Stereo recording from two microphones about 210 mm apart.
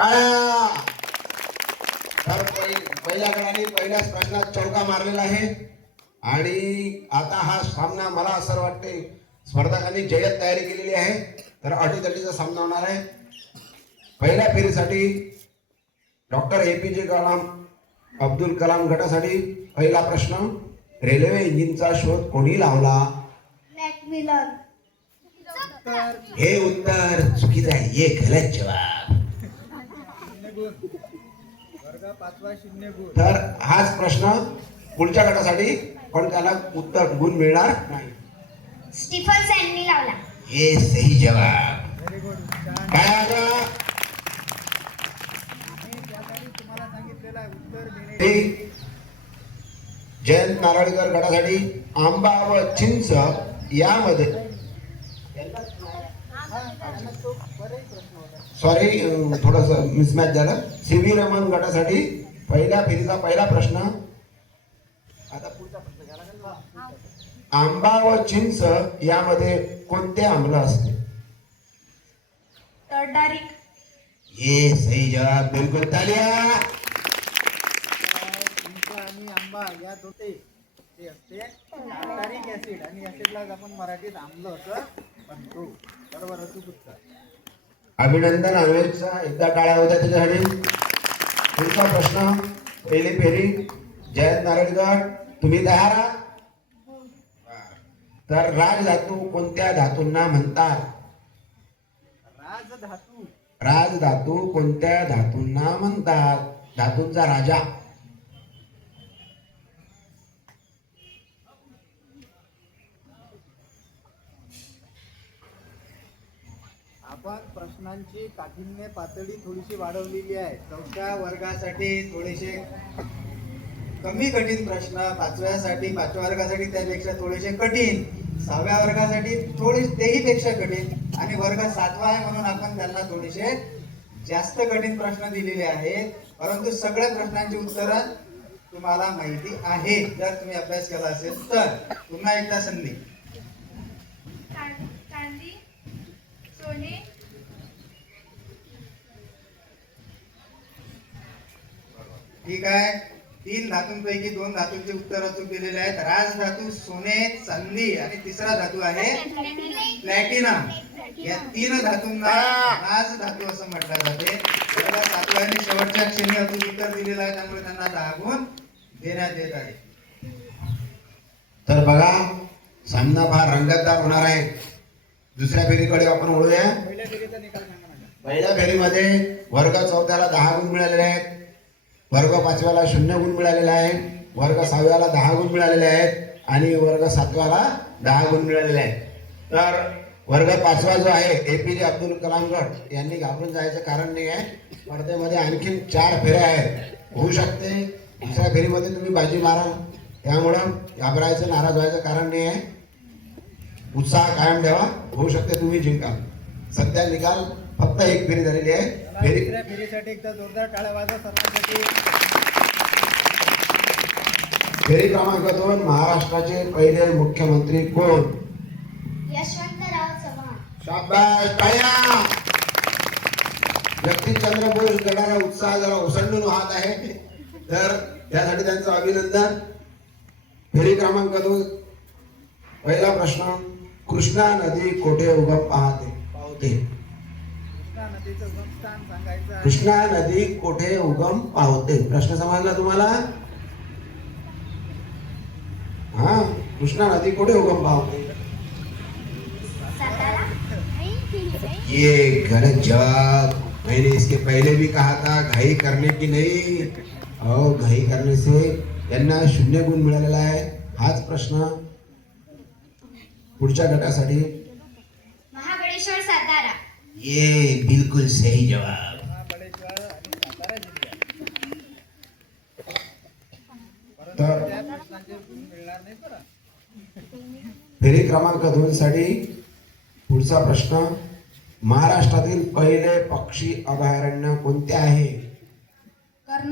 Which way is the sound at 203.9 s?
40° left (ahead or behind).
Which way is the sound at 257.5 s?
35° left (ahead or behind).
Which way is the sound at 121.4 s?
40° left (ahead or behind).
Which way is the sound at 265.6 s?
35° left (ahead or behind).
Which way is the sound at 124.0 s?
40° left (ahead or behind).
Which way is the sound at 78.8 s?
50° left (ahead or behind).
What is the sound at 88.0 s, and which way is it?
A man's voice, 40° left (ahead or behind).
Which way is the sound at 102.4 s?
20° left (ahead or behind).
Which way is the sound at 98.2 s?
40° left (ahead or behind).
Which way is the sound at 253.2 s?
45° left (ahead or behind).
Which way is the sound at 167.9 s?
45° left (ahead or behind).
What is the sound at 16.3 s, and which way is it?
A man's voice, 30° left (ahead or behind).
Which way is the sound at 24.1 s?
40° left (ahead or behind).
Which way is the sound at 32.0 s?
50° left (ahead or behind).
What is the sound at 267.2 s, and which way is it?
A man's voice, 35° left (ahead or behind).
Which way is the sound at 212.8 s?
25° right (ahead or behind).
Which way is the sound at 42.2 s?
45° left (ahead or behind).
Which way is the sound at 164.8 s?
50° left (ahead or behind).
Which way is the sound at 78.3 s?
50° left (ahead or behind).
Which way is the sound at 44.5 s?
55° left (ahead or behind).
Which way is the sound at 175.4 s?
40° left (ahead or behind).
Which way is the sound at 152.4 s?
40° left (ahead or behind).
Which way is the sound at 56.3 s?
10° left (ahead or behind).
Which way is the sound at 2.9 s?
50° right (ahead or behind).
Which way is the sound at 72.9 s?
35° left (ahead or behind).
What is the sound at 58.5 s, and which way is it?
Speech, 35° left (ahead or behind).